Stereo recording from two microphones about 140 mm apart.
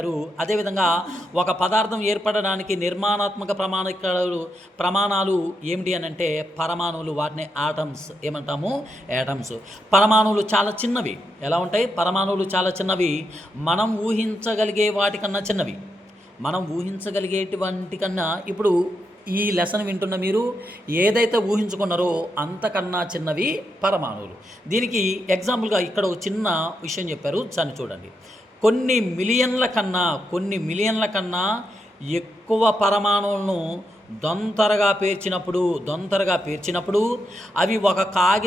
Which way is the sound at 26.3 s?
65° right (ahead or behind).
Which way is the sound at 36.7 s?
60° right (ahead or behind).